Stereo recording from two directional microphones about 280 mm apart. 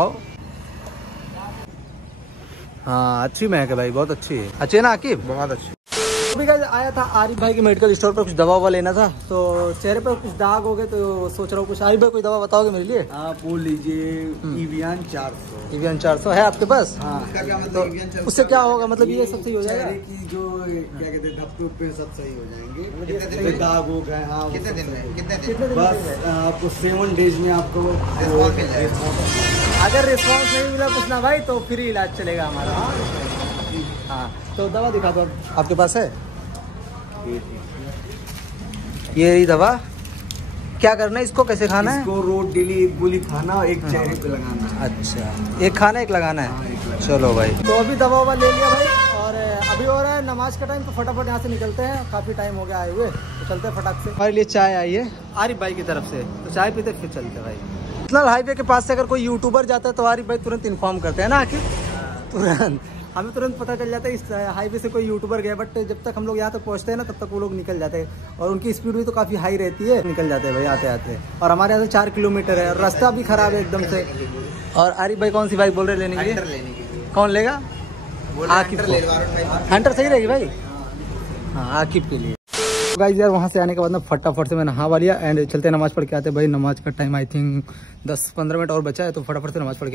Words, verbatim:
हाँ अच्छी महक है भाई, बहुत अच्छी है। अच्छी है ना आकिब? बहुत अच्छी। अभी गाइस आया था आरिफ भाई के मेडिकल स्टोर पर कुछ दवा ववा लेना था, तो चेहरे पर कुछ दाग हो गए, तो सोच रहा हूँ कुछ। आरिफ भाई कोई दवा बताओगे मेरे लिए? आप वो लीजिए इवियन चार सौ। इवियन चार सौ है आपके पास? हाँ। क्या मतलब तो उससे क्या होगा, मतलब ये सब सही हो जाएगा? की जो क्या कहते हैं धब्बे पे सब सही हो जाएंगे, दाग हो गए। हाँ कितने दिन में? कितने दिन? बस आपको सेवन डेज में आपको अगर रिस्पॉन्स नहीं मिला कुछ ना भाई तो फ्री इलाज चलेगा हमारा। हाँ तो दवा दिखा दो, आपके पास है ये दवा? क्या करना है इसको, कैसे खाना है? इसको रोज डेली एक गोली खाना और एक चेहरे पे लगाना है। अच्छा एक खाना एक लगाना है। चलो भाई तो अभी दवा ववा ले लिया भाई, और अभी हो रहा है नमाज का टाइम, तो फटाफट यहाँ से निकलते हैं। काफी टाइम हो गया आए हुए, तो चलते हैं फटाक से। हमारे लिए चाय आई है आरिफ भाई की तरफ से, तो चाय पीते फिर चलते हैं भाई। नेशनल हाईवे के पास से अगर कोई यूट्यूबर जाता है तो आरिफ भाई तुरंत इन्फॉर्म करते हैं ना आखिर, तुरंत हमें तुरंत पता चल जाता है इस हाईवे से कोई यूट्यूबर गया। बट जब तक हम लोग यहाँ तक पहुँचते हैं ना तब तक वो लोग निकल जाते हैं, और उनकी स्पीड भी तो काफ़ी हाई रहती है, निकल जाते हैं भाई आते आते। और हमारे यहाँ से चार किलोमीटर है, और रास्ता भी खराब है एकदम से। और आरिफ भाई कौन सी बाइक बोल रहे लेने के लिए? कौन लेगा? हंटर सही रहेगी भाई। हाँ आकिब के लिए। गाइस यार वहाँ से आने के बाद ना फटाफट से मैं नहा वा लिया, एंड चलते नमाज पढ़ के आते भाई। नमाज का टाइम आई थिंक दस पंद्रह मिनट और बचा है, तो फटाफट से नमाज पढ़ के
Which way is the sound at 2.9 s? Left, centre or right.
Centre.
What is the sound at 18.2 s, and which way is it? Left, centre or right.
Speech, centre.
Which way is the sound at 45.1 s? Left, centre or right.
Centre.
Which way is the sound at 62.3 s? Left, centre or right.
Centre.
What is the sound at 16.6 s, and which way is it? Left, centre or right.
Speech, centre.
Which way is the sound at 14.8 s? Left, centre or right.
Centre.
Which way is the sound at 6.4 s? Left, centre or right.
Centre.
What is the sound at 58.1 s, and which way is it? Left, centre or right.
A man's voice, centre.